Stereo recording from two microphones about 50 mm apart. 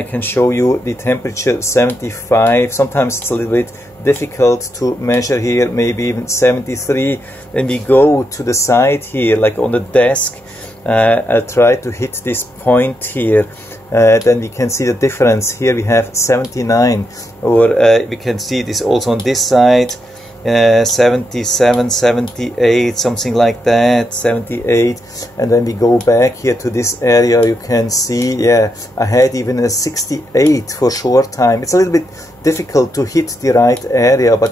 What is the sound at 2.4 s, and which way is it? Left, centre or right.
Speech, left.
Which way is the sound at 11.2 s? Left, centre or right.
Left.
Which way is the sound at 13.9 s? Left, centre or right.
Left.